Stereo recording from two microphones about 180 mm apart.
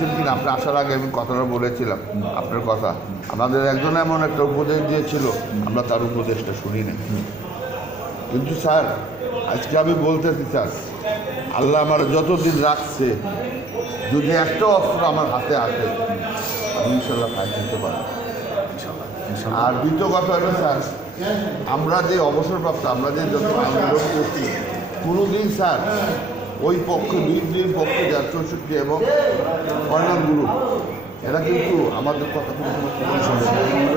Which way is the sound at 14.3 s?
20° left (ahead or behind).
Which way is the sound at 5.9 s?
40° left (ahead or behind).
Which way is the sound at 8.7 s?
35° left (ahead or behind).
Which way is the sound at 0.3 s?
20° left (ahead or behind).